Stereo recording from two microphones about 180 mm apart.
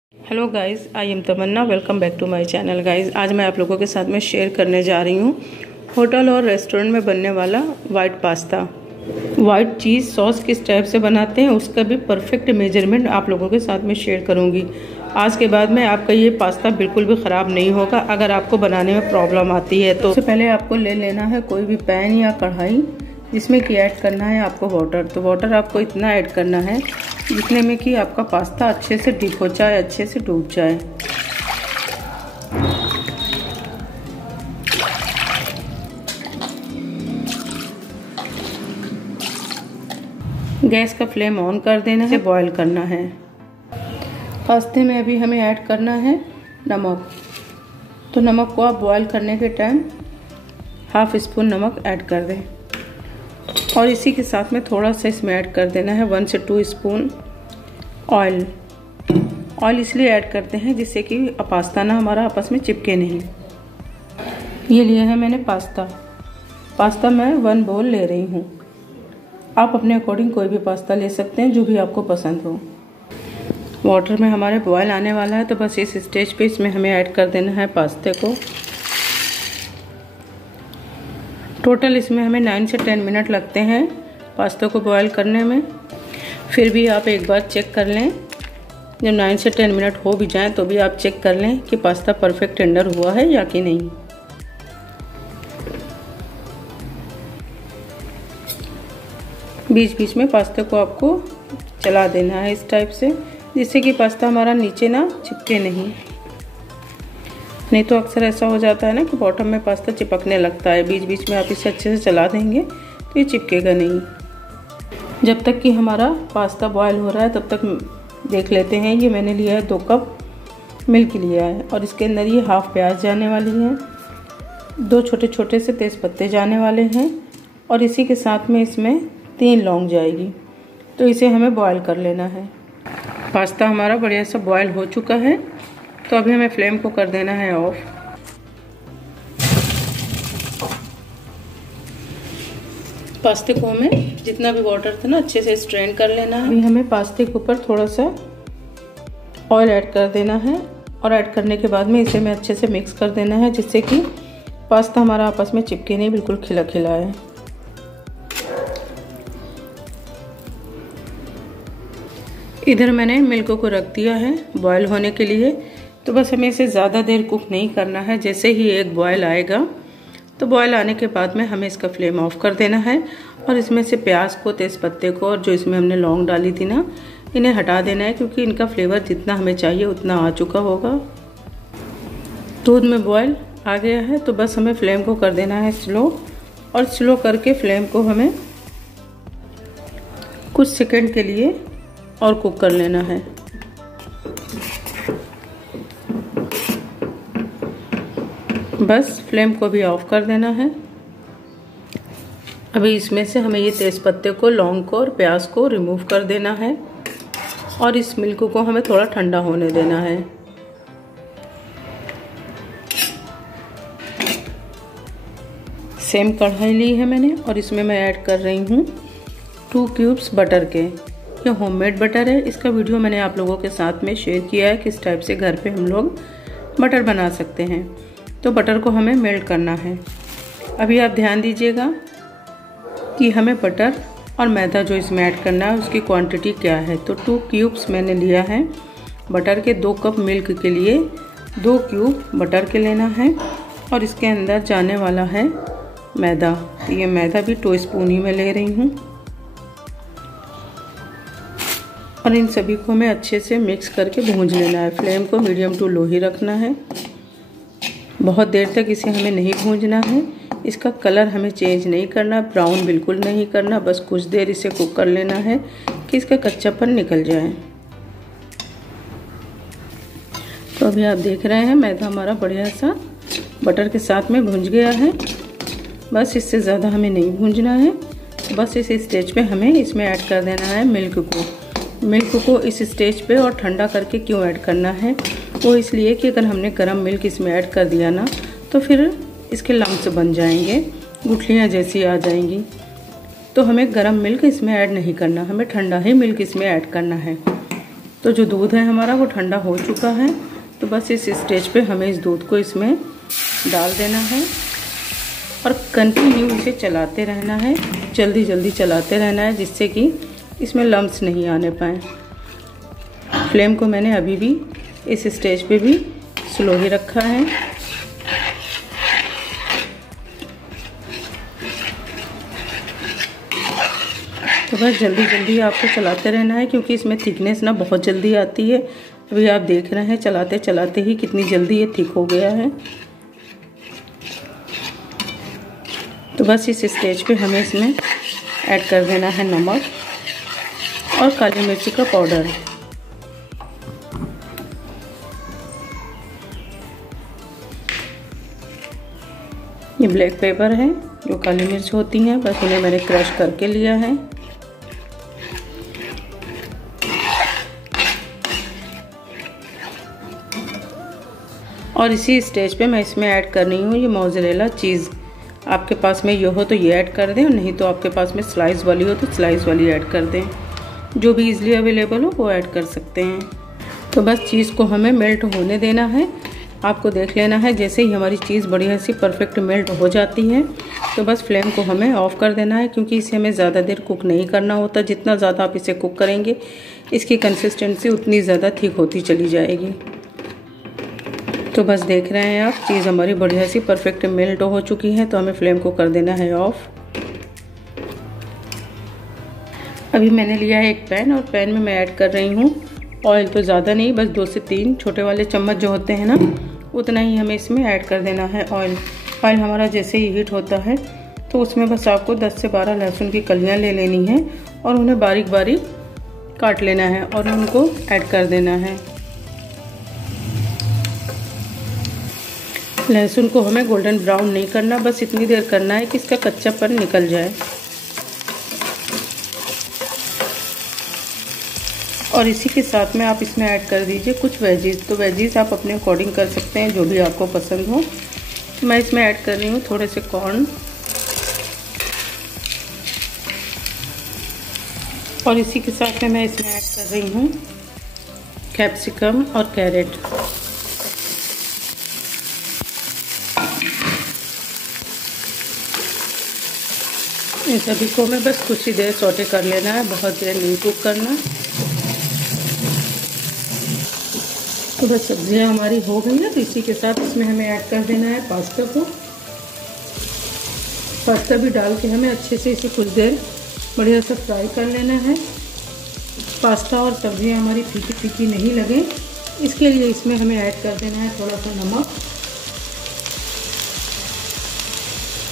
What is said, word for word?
Hello guys, I am Tamannaah. Welcome back to my channel. Guys, आज मैं आप लोगों के साथ में शेयर करने जा रही हूँ होटल और रेस्टोरेंट में बनने वाला वाइट पास्ता। वाइट चीज़ सॉस किस टाइप से बनाते हैं उसका भी परफेक्ट मेजरमेंट आप लोगों के साथ में शेयर करूँगी। आज के बाद में आपका ये पास्ता बिल्कुल भी ख़राब नहीं होगा अगर आपको बनाने में प्रॉब्लम आती है। तो सबसे पहले आपको ले लेना है कोई भी पैन या कढ़ाई, जिसमें कि ऐड करना है आपको वाटर। तो वाटर आपको इतना ऐड करना है जितने में कि आपका पास्ता अच्छे से डिप हो जाए, अच्छे से डूब जाए। गैस का फ्लेम ऑन कर देना है, बॉईल करना है। पास्ते में अभी हमें ऐड करना है नमक। तो नमक को आप बॉईल करने के टाइम हाफ स्पून नमक ऐड कर दें और इसी के साथ में थोड़ा सा इसमें ऐड कर देना है वन से टू स्पून ऑयल। ऑयल इसलिए ऐड करते हैं जिससे कि पास्ता ना हमारा आपस में चिपके नहीं। ये लिया है मैंने पास्ता। पास्ता मैं वन बोल ले रही हूँ। आप अपने अकॉर्डिंग कोई भी पास्ता ले सकते हैं जो भी आपको पसंद हो। वाटर में हमारे बॉयल आने वाला है, तो बस इस स्टेज पे इसमें हमें ऐड कर देना है पास्ते को। टोटल इसमें हमें नाइन से टेन मिनट लगते हैं पास्ता को बॉयल करने में। फिर भी आप एक बार चेक कर लें, जब नाइन से टेन मिनट हो भी जाएं तो भी आप चेक कर लें कि पास्ता परफेक्ट टेंडर हुआ है या कि नहीं। बीच बीच में पास्ते को आपको चला देना है इस टाइप से, जिससे कि पास्ता हमारा नीचे ना चिपके नहीं। नहीं तो अक्सर ऐसा हो जाता है ना कि बॉटम में पास्ता चिपकने लगता है। बीच बीच में आप इसे अच्छे से चला देंगे तो ये चिपकेगा नहीं। जब तक कि हमारा पास्ता बॉयल हो रहा है तब तक देख लेते हैं। ये मैंने लिया है दो कप मिल्क लिया है और इसके अंदर ये हाफ प्याज जाने वाली है, दो छोटे छोटे से तेज़ पत्ते जाने वाले हैं और इसी के साथ में इसमें तीन लौंग जाएगी। तो इसे हमें बॉयल कर लेना है। पास्ता हमारा बढ़िया सा बॉयल हो चुका है, तो अभी हमें फ्लेम को कर देना है ऑफ। पास्ते को हमें जितना भी वाटर था ना अच्छे से स्ट्रेन कर लेना है। अभी हमें पास्ते के ऊपर थोड़ा सा ऑयल ऐड कर देना है और ऐड करने के बाद में इसे हमें अच्छे से मिक्स कर देना है, जिससे कि पास्ता हमारा आपस में चिपके नहीं, बिल्कुल खिला खिला है। इधर मैंने मिल्क को रख दिया है बॉयल होने के लिए। तो बस हमें इसे ज़्यादा देर कुक नहीं करना है। जैसे ही एक बॉयल आएगा तो बॉयल आने के बाद में हमें इसका फ्लेम ऑफ कर देना है और इसमें से प्याज को, तेज़पत्ते को और जो इसमें हमने लौंग डाली थी ना, इन्हें हटा देना है, क्योंकि इनका फ्लेवर जितना हमें चाहिए उतना आ चुका होगा। दूध में बॉयल आ गया है, तो बस हमें फ्लेम को कर देना है स्लो और स्लो करके फ्लेम को हमें कुछ सेकंड के लिए और कुक कर लेना है। बस फ्लेम को भी ऑफ कर देना है। अभी इसमें से हमें ये तेज़पत्ते को, लौंग को और प्याज को रिमूव कर देना है और इस मिल्क को हमें थोड़ा ठंडा होने देना है। सेम कढ़ाई ली है मैंने और इसमें मैं ऐड कर रही हूँ टू क्यूब्स बटर के। ये होममेड बटर है। इसका वीडियो मैंने आप लोगों के साथ में शेयर किया है किस टाइप से घर पे हम लोग बटर बना सकते हैं। तो बटर को हमें मेल्ट करना है। अभी आप ध्यान दीजिएगा कि हमें बटर और मैदा जो इसमें ऐड करना है उसकी क्वांटिटी क्या है। तो टू क्यूब्स मैंने लिया है बटर के। दो कप मिल्क के लिए दो क्यूब बटर के लेना है और इसके अंदर जाने वाला है मैदा। तो ये मैदा भी टू स्पून ही मैं ले रही हूँ और इन सभी को हमें अच्छे से मिक्स करके भूंज लेना है। फ्लेम को मीडियम टू लो ही रखना है। बहुत देर तक इसे हमें नहीं भूनना है। इसका कलर हमें चेंज नहीं करना, ब्राउन बिल्कुल नहीं करना, बस कुछ देर इसे कुक कर लेना है कि इसका कच्चापन निकल जाए। तो अभी आप देख रहे हैं मैदा हमारा बढ़िया सा बटर के साथ में भुंज गया है। बस इससे ज़्यादा हमें नहीं भूनना है। बस इस स्टेज पे हमें इसमें ऐड कर देना है मिल्क को। मिल्क को इस स्टेज पे और ठंडा करके क्यों ऐड करना है, वो इसलिए कि अगर हमने गर्म मिल्क इसमें ऐड कर दिया ना तो फिर इसके लम्स बन जाएंगे, गुठलियाँ जैसी आ जाएंगी। तो हमें गर्म मिल्क इसमें ऐड नहीं करना, हमें ठंडा ही मिल्क इसमें ऐड करना है। तो जो दूध है हमारा वो ठंडा हो चुका है। तो बस इस स्टेज पे हमें इस दूध को इसमें डाल देना है और कंटिन्यू इसे चलाते रहना है, जल्दी जल्दी चलाते रहना है, जिससे कि इसमें लम्स नहीं आने पाए। फ्लेम को मैंने अभी भी इस स्टेज पे भी स्लो ही रखा है। तो बस जल्दी जल्दी आपको चलाते रहना है, क्योंकि इसमें थिकनेस ना बहुत जल्दी आती है। अभी आप देख रहे हैं चलाते चलाते ही कितनी जल्दी ये थिक हो गया है। तो बस इस स्टेज पे हमें इसमें ऐड कर देना है नमक और काली मिर्ची का पाउडर। ये ब्लैक पेपर है, जो काली मिर्च होती हैं, बस उन्हें मैंने क्रश करके लिया है। और इसी स्टेज पे मैं इसमें ऐड कर रही हूँ ये मोज़रेला चीज़। आपके पास में ये हो तो ये ऐड कर दें, नहीं तो आपके पास में स्लाइस वाली हो तो स्लाइस वाली ऐड कर दें। जो भी इजीली अवेलेबल हो वो ऐड कर सकते हैं। तो बस चीज़ को हमें मेल्ट होने देना है। आपको देख लेना है जैसे ही हमारी चीज़ बढ़िया सी परफेक्ट मेल्ट हो जाती है तो बस फ्लेम को हमें ऑफ़ कर देना है, क्योंकि इसे हमें ज़्यादा देर कुक नहीं करना होता। जितना ज़्यादा आप इसे कुक करेंगे इसकी कंसिस्टेंसी उतनी ज़्यादा थिक होती चली जाएगी। तो बस देख रहे हैं आप चीज़ हमारी बढ़िया सी परफेक्ट मेल्ट हो चुकी है। तो हमें फ्लेम को कर देना है ऑफ। अभी मैंने लिया है एक पैन और पैन में मैं ऐड कर रही हूँ ऑयल। तो ज़्यादा नहीं, बस दो से तीन छोटे वाले चम्मच जो होते हैं ना उतना ही हमें इसमें ऐड कर देना है ऑयल। ऑयल हमारा जैसे ही हीट होता है तो उसमें बस आपको दस से बारह लहसुन की कलियाँ ले लेनी है और उन्हें बारीक बारीक काट लेना है और उनको ऐड कर देना है। लहसुन को हमें गोल्डन ब्राउन नहीं करना, बस इतनी देर करना है कि इसका कच्चापन निकल जाए। और इसी के साथ में आप इसमें ऐड कर दीजिए कुछ वेजीज। तो वेजीज आप अपने अकॉर्डिंग कर सकते हैं, जो भी आपको पसंद हो। तो मैं इसमें ऐड कर रही हूँ थोड़े से कॉर्न और इसी के साथ में मैं इसमें ऐड कर रही हूँ कैप्सिकम और कैरेट। इन सभी को मैं बस कुछ ही देर सौटे कर लेना है, बहुत देर नहीं कुक करना। तो बस सब्जियां हमारी हो गई है। तो इसी के साथ इसमें हमें ऐड कर देना है पास्ता को। पास्ता भी डाल के हमें अच्छे से इसे कुछ देर बढ़िया से फ्राई कर लेना है। पास्ता और सब्जियां हमारी फीकी फीकी नहीं लगे, इसके लिए इसमें हमें ऐड कर देना है थोड़ा सा नमक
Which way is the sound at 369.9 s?
5° right (ahead or behind).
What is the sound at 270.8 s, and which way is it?
Speech, centre (ahead or behind).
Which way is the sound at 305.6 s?
Centre (ahead or behind).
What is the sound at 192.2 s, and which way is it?
Speech, centre (ahead or behind).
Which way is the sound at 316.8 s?
Centre (ahead or behind).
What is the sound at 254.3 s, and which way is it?
Chopping, 10° left (ahead or behind).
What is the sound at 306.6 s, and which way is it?
Speech, centre (ahead or behind).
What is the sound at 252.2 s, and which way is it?
Speech, 10° right (ahead or behind).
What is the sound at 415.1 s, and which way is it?
Speech, 5° right (ahead or behind).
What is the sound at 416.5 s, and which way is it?
Speech, 5° left (ahead or behind).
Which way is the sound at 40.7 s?
5° right (ahead or behind).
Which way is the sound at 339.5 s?
5° right (ahead or behind).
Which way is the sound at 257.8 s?
5° left (ahead or behind).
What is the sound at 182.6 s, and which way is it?
A woman's voice, centre (ahead or behind).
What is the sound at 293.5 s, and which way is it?
A woman's voice, centre (ahead or behind).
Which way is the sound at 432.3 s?
10° right (ahead or behind).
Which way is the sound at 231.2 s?
Centre (ahead or behind).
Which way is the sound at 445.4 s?
5° right (ahead or behind).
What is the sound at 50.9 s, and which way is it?
Speech, 5° right (ahead or behind).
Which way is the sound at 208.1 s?
Centre (ahead or behind).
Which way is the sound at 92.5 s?
5° right (ahead or behind).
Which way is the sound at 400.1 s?
10° right (ahead or behind).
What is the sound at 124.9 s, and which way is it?
Speech, 5° right (ahead or behind).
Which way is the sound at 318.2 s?
10° left (ahead or behind).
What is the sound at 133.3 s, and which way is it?
Speech, centre (ahead or behind).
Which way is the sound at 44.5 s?
20° right (ahead or behind).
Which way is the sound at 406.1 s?
Centre (ahead or behind).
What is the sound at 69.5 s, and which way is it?
Speech, 5° right (ahead or behind).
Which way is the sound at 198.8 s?
10° right (ahead or behind).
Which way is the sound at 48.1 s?
25° right (ahead or behind).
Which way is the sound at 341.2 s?
Centre (ahead or behind).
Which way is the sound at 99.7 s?
Centre (ahead or behind).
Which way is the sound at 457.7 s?
5° left (ahead or behind).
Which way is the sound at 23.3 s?
15° right (ahead or behind).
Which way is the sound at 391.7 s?
Centre (ahead or behind).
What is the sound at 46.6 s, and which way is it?
Speech, 20° right (ahead or behind).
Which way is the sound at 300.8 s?
5° right (ahead or behind).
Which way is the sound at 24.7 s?
Centre (ahead or behind).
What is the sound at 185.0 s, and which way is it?
Speech, centre (ahead or behind).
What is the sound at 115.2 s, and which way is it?
Speech, centre (ahead or behind).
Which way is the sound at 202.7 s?
Centre (ahead or behind).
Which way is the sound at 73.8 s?
5° right (ahead or behind).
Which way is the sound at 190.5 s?
5° right (ahead or behind).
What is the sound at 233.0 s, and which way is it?
A woman's voice, centre (ahead or behind).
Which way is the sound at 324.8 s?
Centre (ahead or behind).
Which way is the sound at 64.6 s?
5° right (ahead or behind).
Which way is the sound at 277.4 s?
Centre (ahead or behind).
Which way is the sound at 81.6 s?
5° right (ahead or behind).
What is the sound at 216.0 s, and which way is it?
Speech, centre (ahead or behind).